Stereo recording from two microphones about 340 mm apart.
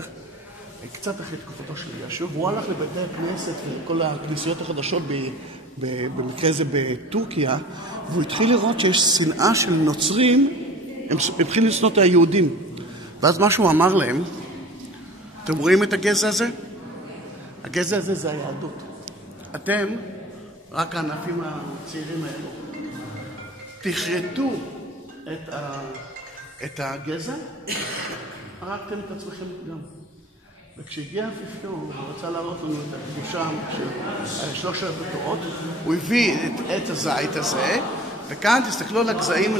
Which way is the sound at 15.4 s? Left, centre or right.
Centre.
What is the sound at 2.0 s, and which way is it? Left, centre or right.
A man's voice, centre.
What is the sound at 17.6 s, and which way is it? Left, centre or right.
A man's voice, centre.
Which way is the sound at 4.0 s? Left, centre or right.
Centre.